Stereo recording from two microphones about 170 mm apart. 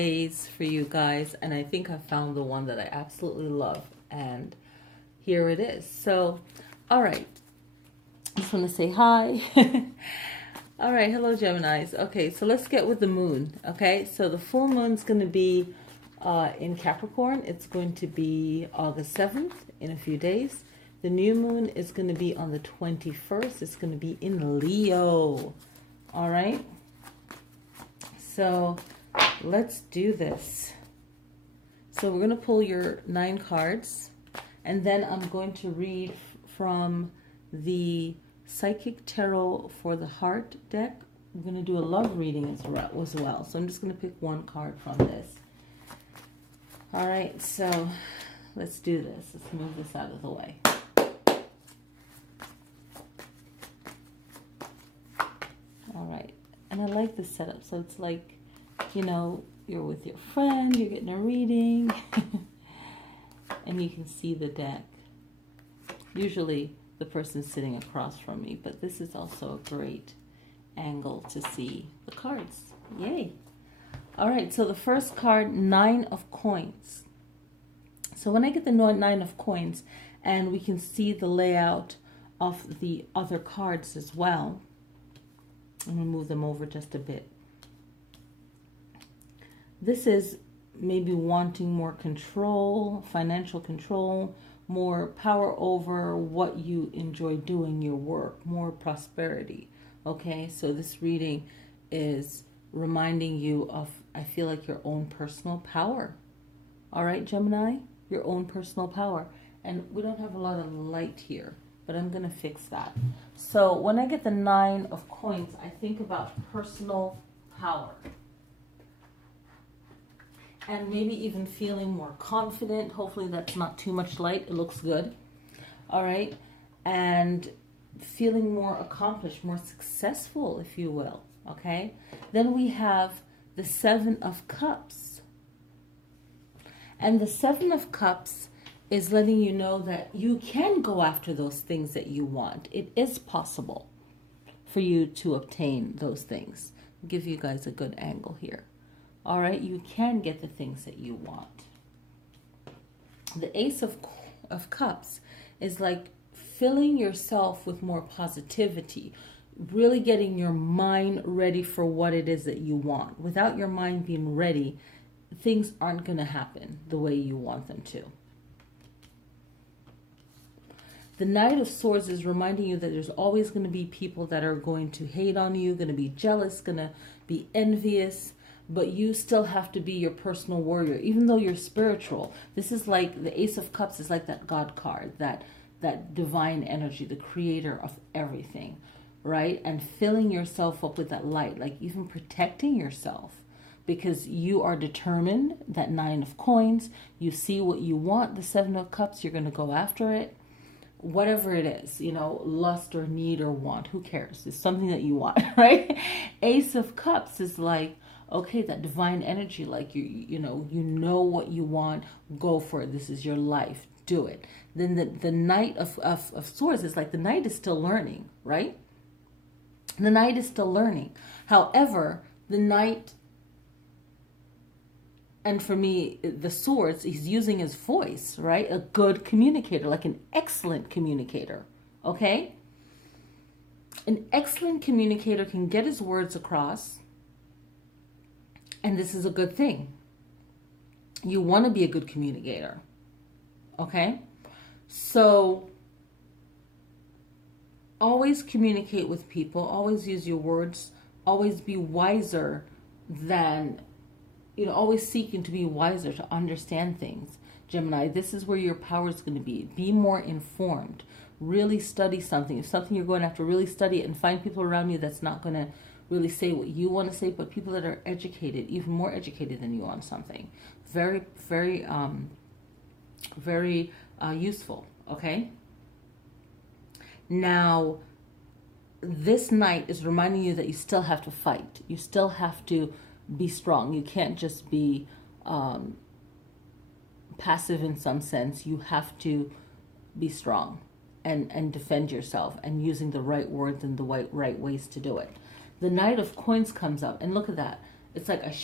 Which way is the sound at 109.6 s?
50° left (ahead or behind).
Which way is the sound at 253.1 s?
55° left (ahead or behind).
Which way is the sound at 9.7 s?
55° left (ahead or behind).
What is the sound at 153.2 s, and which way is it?
Speech, 50° left (ahead or behind).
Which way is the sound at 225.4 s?
55° left (ahead or behind).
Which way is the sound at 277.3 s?
55° left (ahead or behind).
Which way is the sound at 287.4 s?
45° left (ahead or behind).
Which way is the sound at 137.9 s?
60° left (ahead or behind).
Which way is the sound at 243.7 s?
55° left (ahead or behind).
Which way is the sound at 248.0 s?
60° left (ahead or behind).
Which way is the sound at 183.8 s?
50° left (ahead or behind).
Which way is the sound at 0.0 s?
55° left (ahead or behind).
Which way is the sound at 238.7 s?
55° left (ahead or behind).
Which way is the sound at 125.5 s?
50° left (ahead or behind).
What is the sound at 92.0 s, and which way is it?
Speech, 45° left (ahead or behind).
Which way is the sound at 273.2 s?
55° left (ahead or behind).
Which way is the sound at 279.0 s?
55° left (ahead or behind).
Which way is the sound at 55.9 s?
40° left (ahead or behind).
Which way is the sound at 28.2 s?
50° left (ahead or behind).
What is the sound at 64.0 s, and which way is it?
Speech, 35° left (ahead or behind).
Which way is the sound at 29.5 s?
50° left (ahead or behind).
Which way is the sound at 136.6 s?
55° left (ahead or behind).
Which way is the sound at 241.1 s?
55° left (ahead or behind).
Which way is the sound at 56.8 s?
40° left (ahead or behind).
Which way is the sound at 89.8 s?
50° left (ahead or behind).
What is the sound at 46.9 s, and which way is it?
Speech, 55° left (ahead or behind).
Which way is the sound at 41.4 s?
40° left (ahead or behind).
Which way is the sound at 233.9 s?
55° left (ahead or behind).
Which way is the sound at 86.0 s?
45° left (ahead or behind).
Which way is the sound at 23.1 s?
45° left (ahead or behind).